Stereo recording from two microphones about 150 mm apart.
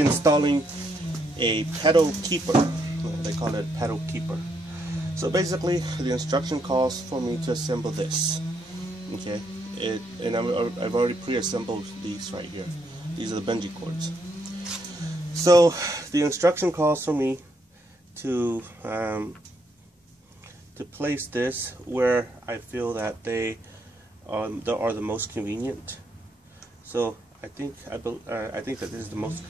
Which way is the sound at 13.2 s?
30° right (ahead or behind).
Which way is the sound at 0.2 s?
30° right (ahead or behind).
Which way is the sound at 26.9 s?
15° right (ahead or behind).